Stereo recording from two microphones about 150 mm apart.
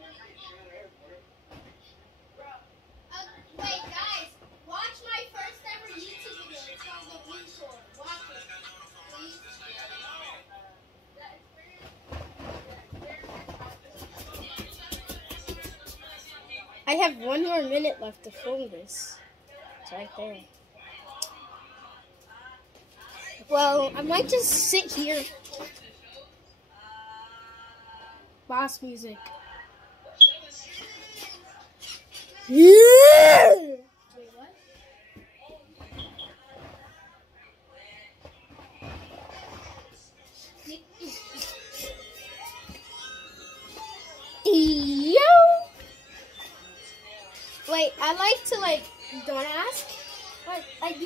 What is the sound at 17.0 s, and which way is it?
A woman's voice, 15° right (ahead or behind).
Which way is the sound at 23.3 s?
20° right (ahead or behind).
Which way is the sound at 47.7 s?
5° left (ahead or behind).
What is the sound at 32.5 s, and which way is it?
A woman's voice, 30° right (ahead or behind).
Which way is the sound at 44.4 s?
5° left (ahead or behind).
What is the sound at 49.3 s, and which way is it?
A woman's voice, 10° left (ahead or behind).